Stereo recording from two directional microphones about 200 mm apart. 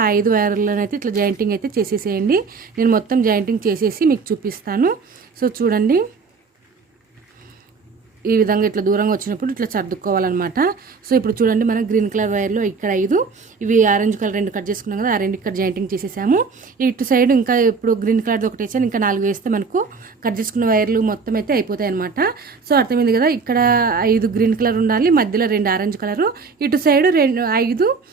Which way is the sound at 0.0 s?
45° right (ahead or behind).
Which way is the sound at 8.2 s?
45° right (ahead or behind).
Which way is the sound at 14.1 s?
40° right (ahead or behind).